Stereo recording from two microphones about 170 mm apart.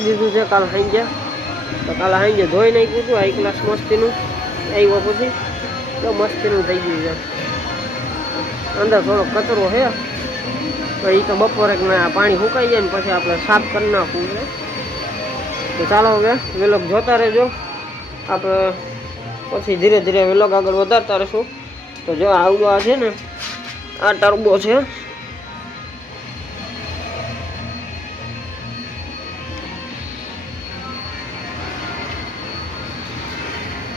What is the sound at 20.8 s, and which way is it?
Speech, 5° left (ahead or behind).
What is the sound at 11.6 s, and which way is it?
Speech, 10° right (ahead or behind).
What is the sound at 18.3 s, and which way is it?
Speech, 5° left (ahead or behind).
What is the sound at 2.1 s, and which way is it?
Speech, 5° right (ahead or behind).